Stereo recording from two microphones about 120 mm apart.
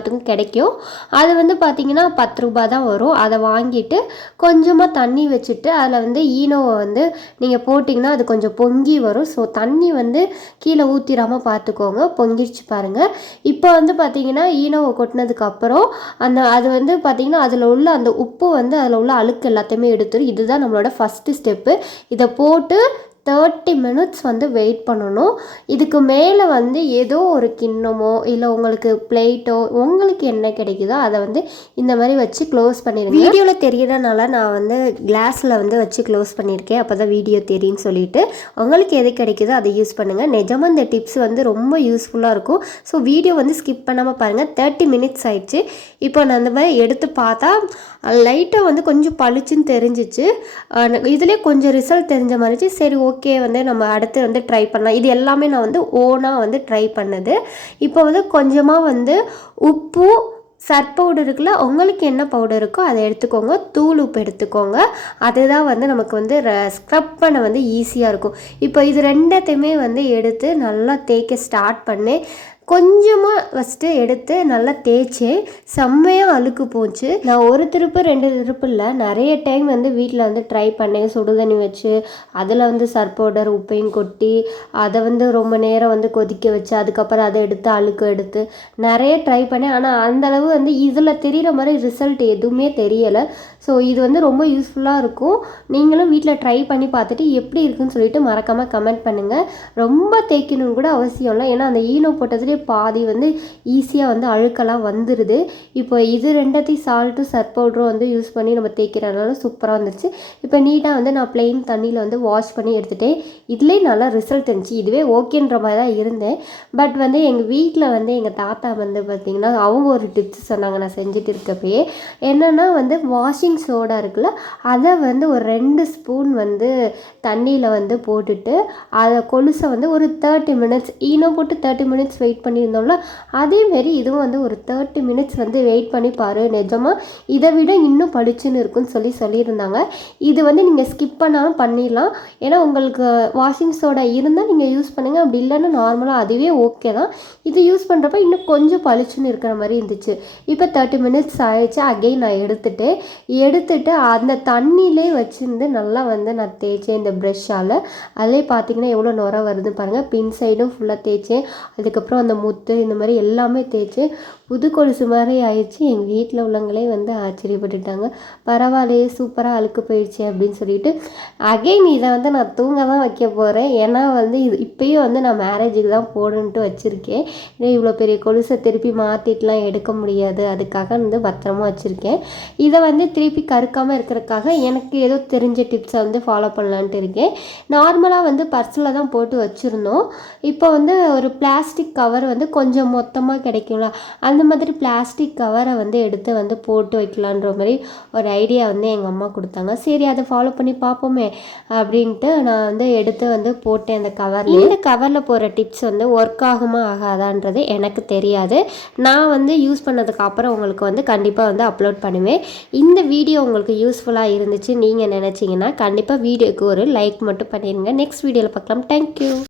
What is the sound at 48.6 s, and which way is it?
Speech, 50° left (ahead or behind).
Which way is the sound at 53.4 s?
35° left (ahead or behind).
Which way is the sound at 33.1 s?
55° left (ahead or behind).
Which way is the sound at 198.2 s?
55° left (ahead or behind).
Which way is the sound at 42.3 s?
45° left (ahead or behind).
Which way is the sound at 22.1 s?
45° left (ahead or behind).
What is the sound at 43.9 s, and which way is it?
Speech, 30° left (ahead or behind).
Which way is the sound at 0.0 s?
50° left (ahead or behind).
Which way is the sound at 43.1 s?
25° left (ahead or behind).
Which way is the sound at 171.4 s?
50° left (ahead or behind).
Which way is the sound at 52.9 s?
55° left (ahead or behind).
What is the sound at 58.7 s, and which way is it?
A woman's voice, 30° left (ahead or behind).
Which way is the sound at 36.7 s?
55° left (ahead or behind).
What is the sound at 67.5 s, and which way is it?
A woman's voice, 25° left (ahead or behind).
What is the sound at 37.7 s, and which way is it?
A woman's voice, 30° left (ahead or behind).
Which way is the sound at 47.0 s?
55° left (ahead or behind).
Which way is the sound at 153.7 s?
35° left (ahead or behind).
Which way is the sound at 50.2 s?
35° left (ahead or behind).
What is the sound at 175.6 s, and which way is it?
A woman's voice, 35° left (ahead or behind).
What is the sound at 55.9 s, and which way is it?
Speech, 35° left (ahead or behind).